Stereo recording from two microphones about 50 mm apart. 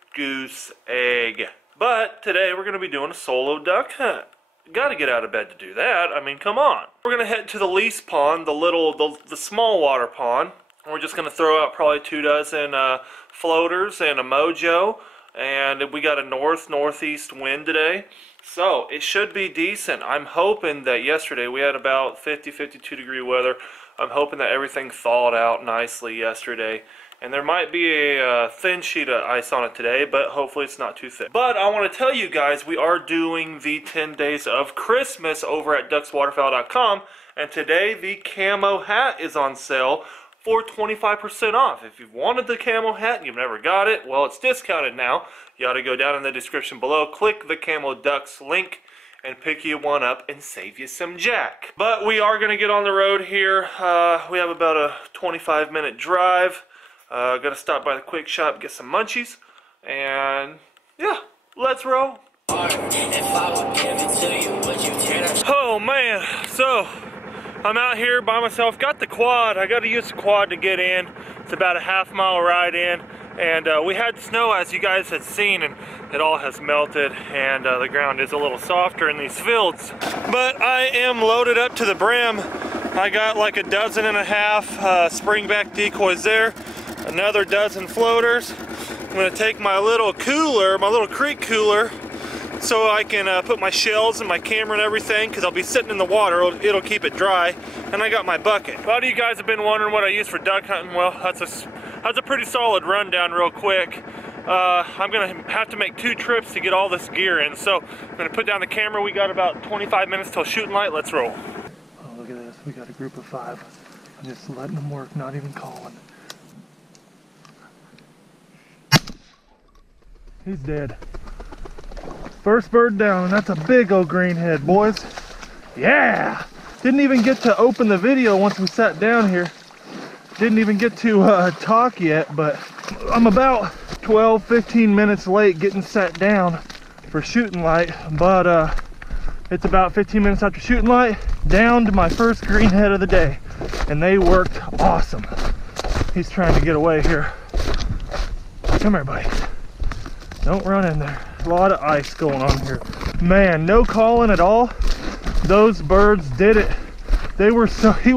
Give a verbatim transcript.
goose egg. But today we're going to be doing a solo duck hunt. Got to get out of bed to do that. I mean, come on. We're going to head to the lease pond, the little, the, the small water pond. We're just going to throw out probably two dozen uh, floaters and a mojo. And we got a north, northeast wind today. So it should be decent. I'm hoping that yesterday we had about fifty, fifty-two degree weather. I'm hoping that everything thawed out nicely yesterday. And there might be a uh, thin sheet of ice on it today, but hopefully it's not too thick. But I want to tell you guys, we are doing the ten days of Christmas over at ducks waterfowl dot com. And today the camo hat is on sale for twenty-five percent off. If you've wanted the camo hat and you've never got it, well, it's discounted now. You ought to go down in the description below, click the Camo Ducks link, and pick you one up and save you some jack. But we are going to get on the road here. Uh, we have about a twenty-five minute drive. Uh, got to stop by the quick shop, get some munchies, and yeah, let's roll. Oh man, so I'm out here by myself. Got the quad. I got to use the quad to get in. It's about a half mile ride in, and uh, we had snow, as you guys had seen, and it all has melted, and uh, the ground is a little softer in these fields. But I am loaded up to the brim. I got like a dozen and a half uh, springback decoys there. Another dozen floaters. I'm going to take my little cooler, my little creek cooler, so I can uh, put my shells and my camera and everything, because I'll be sitting in the water. It'll, it'll keep it dry. And I got my bucket. A lot of you guys have been wondering what I use for duck hunting. Well, that's a, that's a pretty solid rundown real quick. Uh, I'm going to have to make two trips to get all this gear in. So I'm going to put down the camera. We got about twenty-five minutes till shooting light. Let's roll. Oh, look at this. We got a group of five. I'm just letting them work, not even calling. He's dead. First bird down, and that's a big old greenhead, boys. Yeah! Didn't even get to open the video once we sat down here. Didn't even get to uh, talk yet, but I'm about twelve, fifteen minutes late getting sat down for shooting light. But uh, it's about fifteen minutes after shooting light, down to my first greenhead of the day. And they worked awesome. He's trying to get away here. Come here, buddy. Don't run in there. A lot of ice going on here. Man, no calling at all. Those birds did it. They were so... He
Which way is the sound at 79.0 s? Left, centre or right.
Centre.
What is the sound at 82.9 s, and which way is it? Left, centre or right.
Speech, centre.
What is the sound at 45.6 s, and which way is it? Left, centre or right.
Speech, centre.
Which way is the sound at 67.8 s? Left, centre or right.
Centre.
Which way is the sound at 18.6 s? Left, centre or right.
Centre.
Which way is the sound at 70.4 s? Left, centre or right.
Centre.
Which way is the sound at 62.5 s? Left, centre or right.
Left.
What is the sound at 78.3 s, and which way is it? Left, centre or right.
Speech, centre.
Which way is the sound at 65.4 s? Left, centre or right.
Centre.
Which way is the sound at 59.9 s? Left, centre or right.
Centre.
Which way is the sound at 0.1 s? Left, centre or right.
Centre.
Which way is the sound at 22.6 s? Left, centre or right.
Centre.